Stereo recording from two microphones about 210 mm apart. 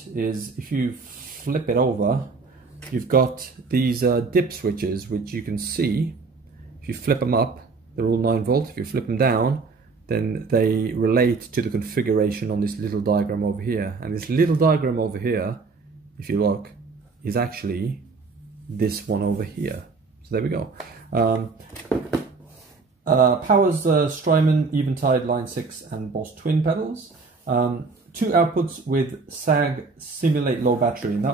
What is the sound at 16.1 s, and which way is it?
Speech, 45° right (ahead or behind).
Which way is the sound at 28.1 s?
45° right (ahead or behind).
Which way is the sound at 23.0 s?
40° right (ahead or behind).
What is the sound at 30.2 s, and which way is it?
Speech, 40° right (ahead or behind).